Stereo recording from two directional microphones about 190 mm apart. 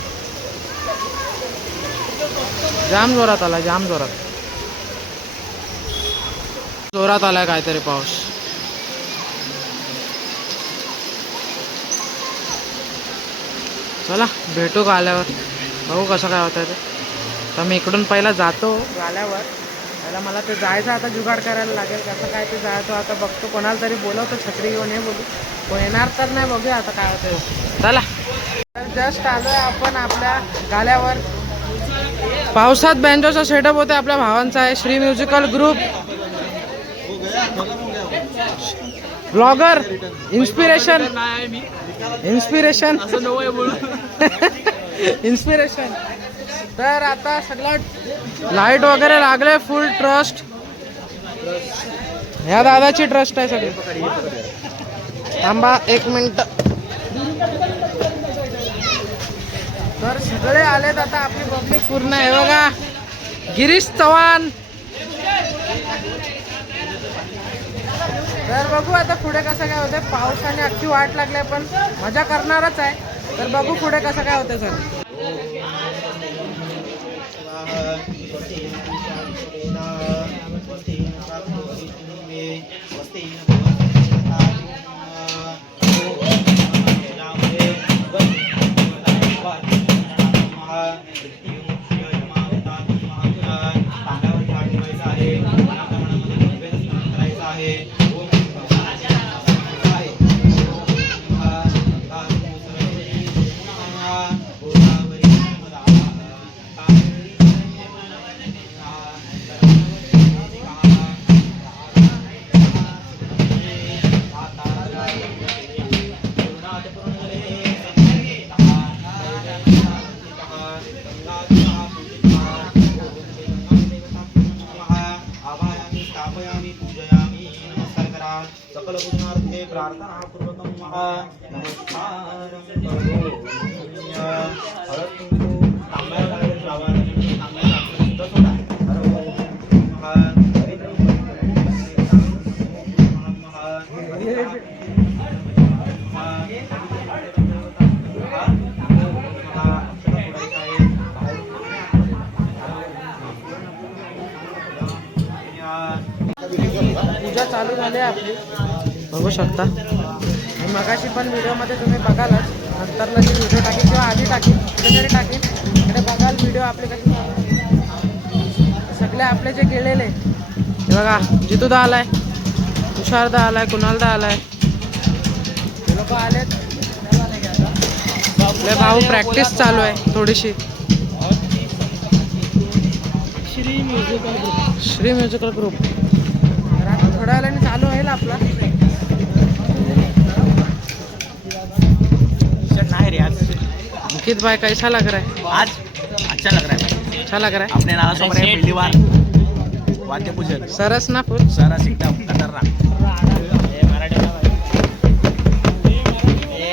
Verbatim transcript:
जाम जोरात आला, जाम जोरात जोरात आलाय काहीतरी पाऊस. चला भेटू का आल्यावर, बघू कसं काय होतं ते. तर मी इकडून पहिला जातो आल्यावर. त्याला मला ते जायचं आता जुगाड करायला लागेल. कसं काय ते जायचं आता बघतो. कोणाला तरी बोलवतो छत्री घेऊन ये बोलू. कोण येणार तर नाही, बघूया आता काय होतं. चला तर जस्ट आलोय आपण आपल्या गाल्यावर. पावसात बँजोचा सेटअप होते आपल्या भावांचा आहे. Shri musical group, blogger, inspiration inspiration inspiration. तर आता सगळं लाईट वगैरे लागले. फुल ट्रस्ट ह्या दादाची ट्रस्ट आहे सगळी. थांबा एक मिनिट. तर सगळे आलेत आता आपली पब्लिक पूर्ण आहे बघा. गिरीश चव्हाण. तर बघू आता पुढे कसं काय होतं. पावसाने अख्खी वाट लागली पण मजा करणारच आहे. तर बघू पुढे कसं काय होतं. सर सकल पुण्यार्थे प्रार्थना पूर्वकं महा नमस्कारं करोमि. हरतु तांब्या लागले श्रावण तांब्या लागले सुद्धा सोडा. हर महा हरिद्रम महा पूजा चालू झाली आपली बघू शकता. मगाशी पण व्हिडिओमध्ये तुम्ही बघालच. नंतरला जी व्हिडिओ टाकेल किंवा आधी टाकेल कुठेतरी टाकेल तिकडे बघाल व्हिडिओ आपले कशी. सगळे आपले जे गेलेले हे बघा. जितूदा आलाय, तुषारदा आलाय, कुणालदा आलाय. हे लोक आलेत. आपले भाऊ प्रॅक्टिस चालू आहे थोडीशी. Shri musical group Shri musical group थोड्या वेळाने चालू होईल आपला. नहीं रे आज अंकित भाई कैसा लग रहा है आज? अच्छा लग रहा है, अच्छा लग रहा है. अपने नाला समोर आहे पहिली वार वाद्य पूजन. सरस ना फुल सरस एकदम खतरनाक.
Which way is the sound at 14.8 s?
Centre (ahead or behind).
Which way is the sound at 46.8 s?
5° left (ahead or behind).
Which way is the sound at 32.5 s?
Centre (ahead or behind).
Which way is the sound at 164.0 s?
15° left (ahead or behind).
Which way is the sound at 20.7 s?
10° left (ahead or behind).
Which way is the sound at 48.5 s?
5° right (ahead or behind).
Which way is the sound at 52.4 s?
Centre (ahead or behind).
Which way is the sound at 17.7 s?
5° right (ahead or behind).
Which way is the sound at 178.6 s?
Centre (ahead or behind).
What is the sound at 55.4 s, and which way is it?
A man's voice, 10° right (ahead or behind).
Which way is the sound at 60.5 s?
5° left (ahead or behind).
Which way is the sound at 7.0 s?
5° right (ahead or behind).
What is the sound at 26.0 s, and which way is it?
Speech, 20° left (ahead or behind).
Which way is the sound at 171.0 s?
Centre (ahead or behind).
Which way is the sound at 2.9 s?
5° right (ahead or behind).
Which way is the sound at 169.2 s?
15° left (ahead or behind).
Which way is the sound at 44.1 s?
10° right (ahead or behind).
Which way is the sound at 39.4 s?
5° right (ahead or behind).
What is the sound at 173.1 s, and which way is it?
Speech, 5° right (ahead or behind).